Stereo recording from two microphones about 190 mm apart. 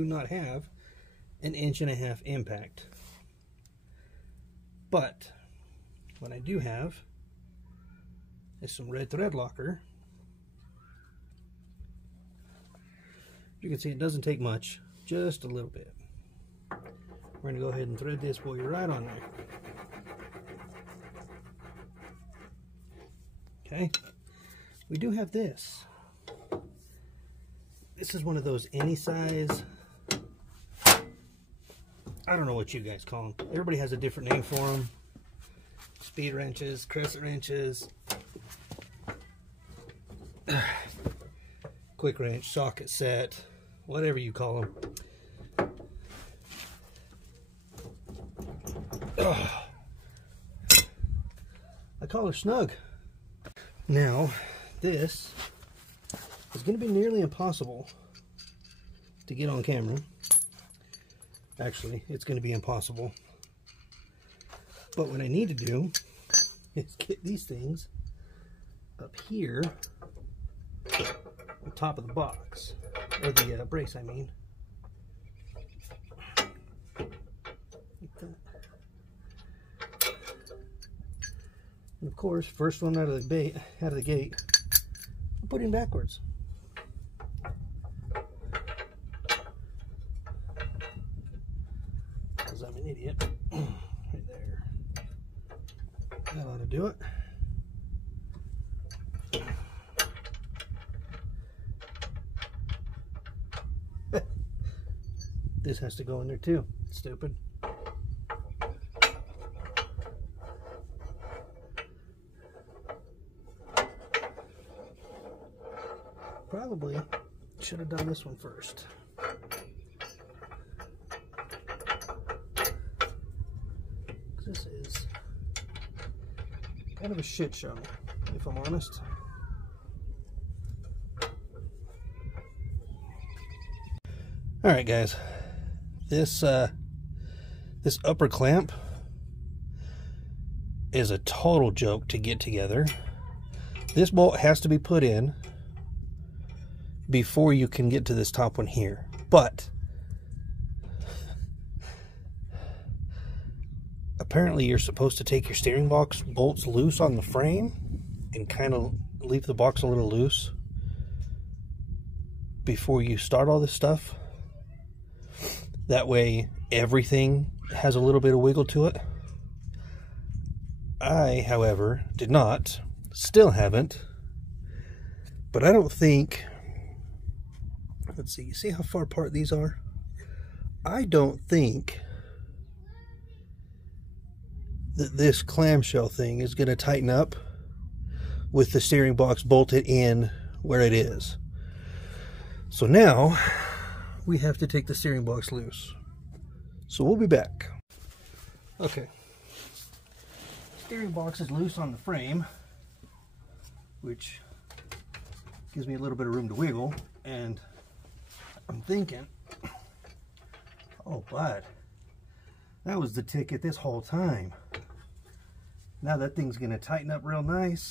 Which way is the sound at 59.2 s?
25° right (ahead or behind).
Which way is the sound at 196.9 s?
Centre (ahead or behind).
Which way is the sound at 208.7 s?
15° left (ahead or behind).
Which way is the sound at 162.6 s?
5° left (ahead or behind).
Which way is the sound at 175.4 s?
Centre (ahead or behind).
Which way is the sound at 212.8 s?
15° left (ahead or behind).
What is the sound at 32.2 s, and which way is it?
Speech, 45° right (ahead or behind).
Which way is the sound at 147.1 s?
Centre (ahead or behind).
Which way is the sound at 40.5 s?
55° right (ahead or behind).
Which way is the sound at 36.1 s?
45° right (ahead or behind).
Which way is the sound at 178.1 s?
Centre (ahead or behind).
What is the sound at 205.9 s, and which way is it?
Speech, 15° left (ahead or behind).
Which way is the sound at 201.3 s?
5° left (ahead or behind).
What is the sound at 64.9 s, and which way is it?
Speech, 35° right (ahead or behind).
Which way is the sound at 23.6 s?
35° right (ahead or behind).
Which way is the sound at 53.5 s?
55° right (ahead or behind).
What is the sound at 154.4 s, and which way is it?
Speech, 5° left (ahead or behind).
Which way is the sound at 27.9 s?
45° right (ahead or behind).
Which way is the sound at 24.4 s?
35° right (ahead or behind).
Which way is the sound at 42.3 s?
40° right (ahead or behind).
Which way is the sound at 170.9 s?
5° left (ahead or behind).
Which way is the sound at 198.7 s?
40° right (ahead or behind).